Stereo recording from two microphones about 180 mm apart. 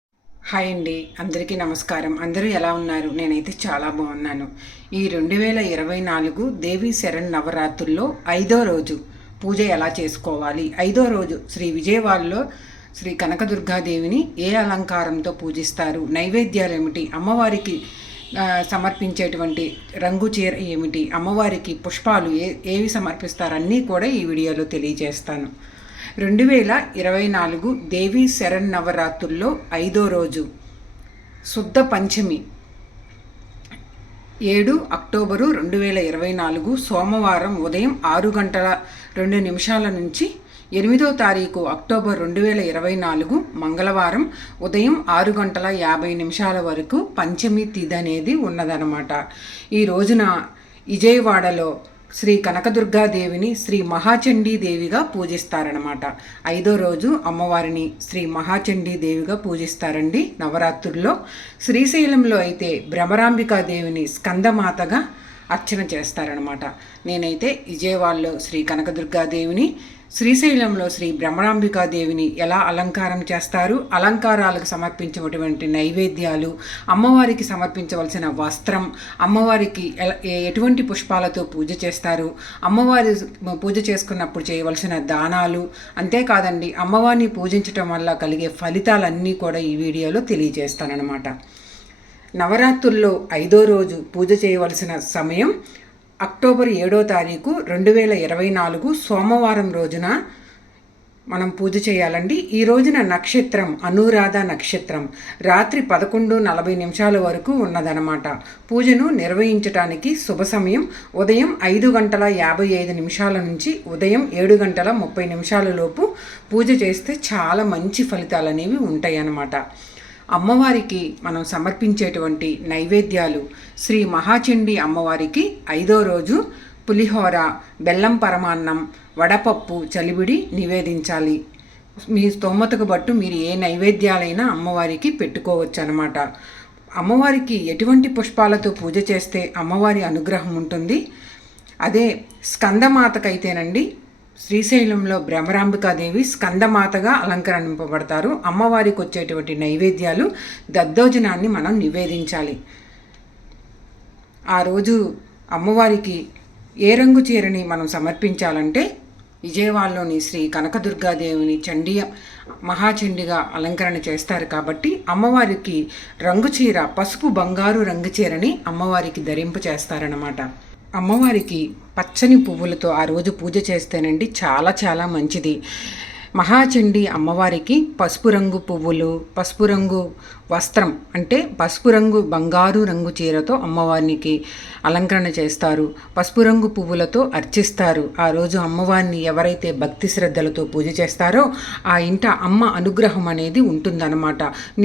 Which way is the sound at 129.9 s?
10° right (ahead or behind).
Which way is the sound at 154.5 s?
15° right (ahead or behind).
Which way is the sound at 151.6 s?
5° right (ahead or behind).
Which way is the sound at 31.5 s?
10° right (ahead or behind).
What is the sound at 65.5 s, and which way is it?
Speech, 10° right (ahead or behind).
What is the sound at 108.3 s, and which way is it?
Speech, 10° right (ahead or behind).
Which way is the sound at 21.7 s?
Centre (ahead or behind).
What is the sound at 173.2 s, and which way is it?
A woman's voice, 5° left (ahead or behind).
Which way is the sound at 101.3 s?
5° right (ahead or behind).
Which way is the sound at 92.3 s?
10° right (ahead or behind).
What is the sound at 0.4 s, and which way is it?
Speech, 5° right (ahead or behind).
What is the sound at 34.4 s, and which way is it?
Speech, 5° right (ahead or behind).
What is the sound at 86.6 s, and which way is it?
A woman's voice, 5° right (ahead or behind).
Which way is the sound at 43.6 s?
5° right (ahead or behind).